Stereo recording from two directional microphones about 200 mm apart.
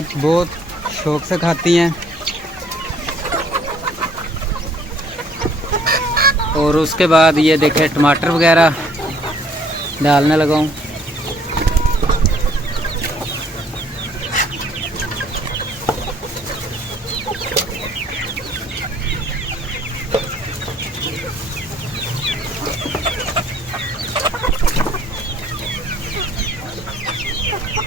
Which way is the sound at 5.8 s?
50° right (ahead or behind).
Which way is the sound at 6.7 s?
Centre (ahead or behind).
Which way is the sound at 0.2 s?
Centre (ahead or behind).